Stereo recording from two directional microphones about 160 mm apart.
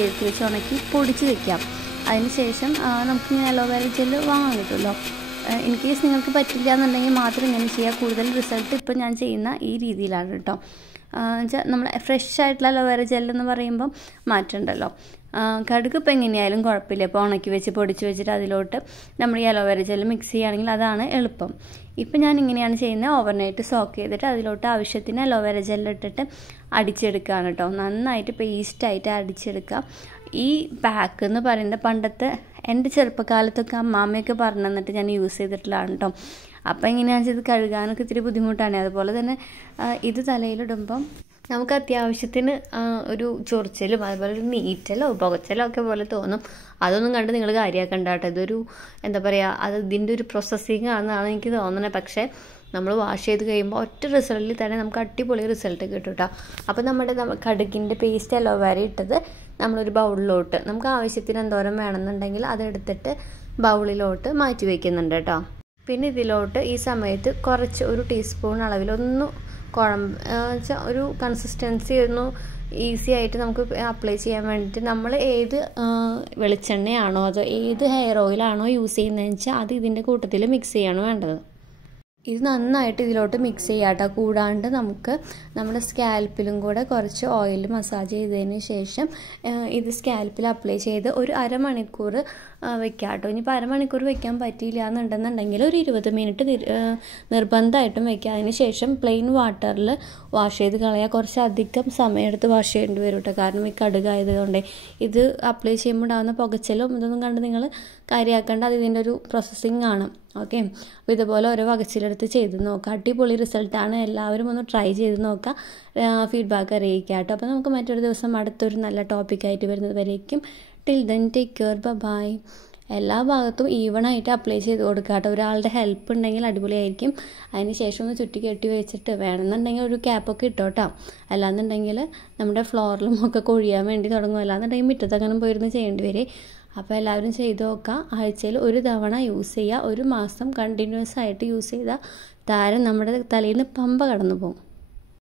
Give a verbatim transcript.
എടുത്ത് വെച്ച് ഉണക്കി പൊടിച്ച് വെക്കാം. അതിന് ശേഷം നമുക്കിങ്ങനെ അലോവേര ജെല്ല് വാങ്ങാൻ കിട്ടുമല്ലോ. ഇൻ കേസ് നിങ്ങൾക്ക് പറ്റില്ല എന്നുണ്ടെങ്കിൽ മാത്രം ഇങ്ങനെ ചെയ്യുക. കൂടുതൽ റിസൾട്ട് ഇപ്പോൾ ഞാൻ ചെയ്യുന്ന ഈ രീതിയിലാണ് കേട്ടോ. വെച്ചാൽ നമ്മൾ ഫ്രഷ് ആയിട്ടുള്ള അലോവേര ജെല്ലെന്ന് പറയുമ്പം മാറ്റമുണ്ടല്ലോ. കടുക് ഇപ്പോൾ എങ്ങനെയായാലും കുഴപ്പമില്ല. ഇപ്പോൾ ഉണക്കി വെച്ച് പൊടിച്ച് വെച്ചിട്ട് അതിലോട്ട് നമ്മൾ ഈ അലോവേര ജെല്ല് മിക്സ് ചെയ്യുകയാണെങ്കിൽ അതാണ് എളുപ്പം. ഇപ്പം ഞാൻ ഇങ്ങനെയാണ് ചെയ്യുന്നത്. ഓവർനൈറ്റ് സോക്ക് ചെയ്തിട്ട് അതിലോട്ട് ആവശ്യത്തിന് അലോവേര ജെല്ല് ഇട്ടിട്ട് അടിച്ചെടുക്കുകയാണ് കേട്ടോ. നന്നായിട്ട് പേസ്റ്റായിട്ട് അടിച്ചെടുക്കുക. ഈ പാക്ക് എന്ന് പറയുന്നത് പണ്ടത്തെ എൻ്റെ ചെറുപ്പകാലത്തൊക്കെ അമ്മാമ്മയൊക്കെ പറഞ്ഞു തന്നിട്ട് ഞാൻ യൂസ് ചെയ്തിട്ടുള്ളതാണ് കേട്ടോ. അപ്പോൾ എങ്ങനെയാണെന്ന് വെച്ചാൽ ഇത് കഴുകാനൊക്കെ ഇത്തിരി ബുദ്ധിമുട്ടാണ്. അതുപോലെ തന്നെ ഇത് തലയിലിടുമ്പം നമുക്ക് അത്യാവശ്യത്തിന് ഒരു ചൊറിച്ചലും അതുപോലെ ഒരു നീറ്റലോ പുകച്ചലോ ഒക്കെ പോലെ തോന്നും. അതൊന്നും കണ്ട് നിങ്ങൾ കാര്യമാക്കണ്ട കേട്ടോ. ഇതൊരു എന്താ പറയുക, അത് ഇതിൻ്റെ ഒരു പ്രോസസ്സിങ് ആണെന്നാണ് എനിക്ക് തോന്നുന്നത്. പക്ഷേ നമ്മൾ വാഷ് ചെയ്ത് കഴിയുമ്പോൾ ഒറ്റ റിസൾട്ടിൽ തന്നെ നമുക്ക് അടിപൊളി റിസൾട്ട് കിട്ടും കേട്ടോ. അപ്പോൾ നമ്മുടെ കടുകിൻ്റെ പേസ്റ്റ് അലോവേര ഇട്ടത് നമ്മളൊരു ബൗളിലോട്ട് നമുക്ക് ആവശ്യത്തിന് എന്തോരം വേണമെന്നുണ്ടെങ്കിൽ അതെടുത്തിട്ട് ബൗളിലോട്ട് മാറ്റി വയ്ക്കുന്നുണ്ട് കേട്ടോ. പിന്നെ ഇതിലോട്ട് ഈ സമയത്ത് കുറച്ച് ഒരു ടീസ്പൂൺ അളവിലൊന്ന് കുഴമ്പ് വെച്ചാൽ ഒരു കൺസിസ്റ്റൻസി ഒന്ന് ഈസി ആയിട്ട് നമുക്ക് അപ്ലൈ ചെയ്യാൻ വേണ്ടിയിട്ട് നമ്മൾ ഏത് വെളിച്ചെണ്ണയാണോ അതോ ഏത് ഹെയർ ഓയിലാണോ യൂസ് ചെയ്യുന്നതെന്ന് വെച്ചാൽ അത് ഇതിൻ്റെ കൂട്ടത്തിൽ മിക്സ് ചെയ്യാണ് വേണ്ടത്. ഇത് നന്നായിട്ട് ഇതിലോട്ട് മിക്സ് ചെയ്യാട്ടോ. കൂടാണ്ട് നമുക്ക് നമ്മുടെ സ്കാൽപ്പിലും കൂടെ കുറച്ച് ഓയിൽ മസാജ് ചെയ്തതിന് ശേഷം ഇത് സ്കാൽപ്പിൽ അപ്ലൈ ചെയ്ത് ഒരു അരമണിക്കൂർ വെക്കാം കേട്ടോ. ഇനിയിപ്പോൾ അരമണിക്കൂർ വെക്കാൻ പറ്റിയില്ല എന്നുണ്ടെന്നുണ്ടെങ്കിൽ ഒരു ഇരുപത് മിനിറ്റ് നിർബന്ധമായിട്ടും വെക്കുക. അതിന് ശേഷം പ്ലെയിൻ വാട്ടറിൽ വാഷ് ചെയ്ത് കളയുക. കുറച്ച് അധികം സമയമെടുത്ത് വാഷ് ചെയ്യേണ്ടി വരും കേട്ടോ. കാരണം ഈ കടുകായതുകൊണ്ട് ഇത് അപ്ലൈ ചെയ്യുമ്പോൾ ഉണ്ടാകുന്ന പുകച്ചലും ഇതൊന്നും കണ്ട് നിങ്ങൾ കാര്യമാക്കേണ്ട. അത് ഇതിൻ്റെ ഒരു പ്രോസസ്സിങ് ആണ്. ഓക്കെ, അപ്പോൾ ഇതുപോലെ ഓരോ വകച്ചിലെടുത്ത് ചെയ്ത് നോക്കുക. അടിപൊളി റിസൾട്ടാണ്. എല്ലാവരും ഒന്ന് ട്രൈ ചെയ്ത് നോക്കുക. ഫീഡ്ബാക്ക് അറിയിക്കുക കേട്ടോ. അപ്പോൾ നമുക്ക് മറ്റൊരു ദിവസം അടുത്തൊരു നല്ല ടോപ്പിക്കായിട്ട് വരുന്നത് വരേക്കും till then take care, by. എല്ലാ ഭാഗത്തും ഈവണായിട്ട് അപ്ലൈ ചെയ്ത് കൊടുക്കുക കേട്ടോ. ഒരാളുടെ ഹെൽപ്പ് ഉണ്ടെങ്കിൽ അടിപൊളിയായിരിക്കും. അതിന് ശേഷം ഒന്ന് ചുറ്റി കെട്ടി വെച്ചിട്ട് വേണമെന്നുണ്ടെങ്കിൽ ഒരു ക്യാപ്പൊക്കെ ഇട്ടോട്ടോ. അല്ലാന്നുണ്ടെങ്കിൽ നമ്മുടെ ഫ്ലോറിലും ഒക്കെ കൊഴിയാൻ വേണ്ടി തുടങ്ങും. അല്ലാന്നുണ്ടെങ്കിൽ മുറ്റത്തങ്ങനെ പോയിരുന്ന് ചെയ്യേണ്ടി വരും. അപ്പോൾ എല്ലാവരും ചെയ്ത് നോക്കുക. ആഴ്ചയിൽ ഒരു തവണ യൂസ് ചെയ്യുക. ഒരു മാസം കണ്ടിന്യൂസ് ആയിട്ട് യൂസ് ചെയ്താൽ താരം നമ്മുടെ തലയിൽ നിന്ന് പമ്പ കടന്നു പോകും.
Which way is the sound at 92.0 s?
25° right (ahead or behind).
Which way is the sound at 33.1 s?
20° right (ahead or behind).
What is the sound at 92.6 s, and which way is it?
A woman's voice, 10° right (ahead or behind).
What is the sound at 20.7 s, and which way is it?
A woman's voice, 15° right (ahead or behind).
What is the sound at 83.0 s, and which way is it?
A woman's voice, 20° right (ahead or behind).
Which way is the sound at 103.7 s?
40° right (ahead or behind).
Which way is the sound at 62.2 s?
20° right (ahead or behind).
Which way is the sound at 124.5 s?
35° right (ahead or behind).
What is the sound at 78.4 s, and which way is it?
A woman's voice, 40° right (ahead or behind).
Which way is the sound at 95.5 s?
45° right (ahead or behind).